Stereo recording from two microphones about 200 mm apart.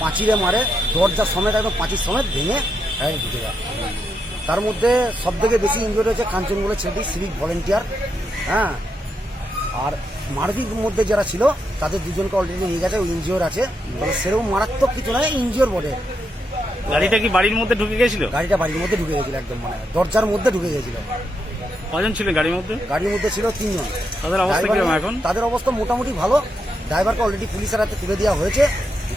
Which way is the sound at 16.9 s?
5° right (ahead or behind).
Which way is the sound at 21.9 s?
5° right (ahead or behind).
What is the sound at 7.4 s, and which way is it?
Speech, centre (ahead or behind).